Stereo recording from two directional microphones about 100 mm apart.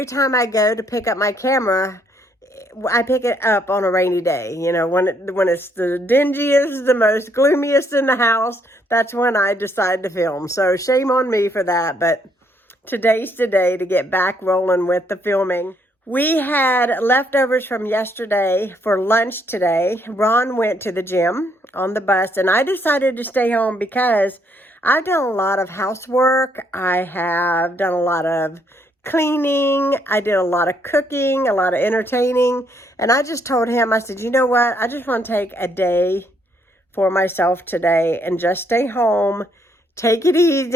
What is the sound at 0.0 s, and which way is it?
Speech, 35° left (ahead or behind).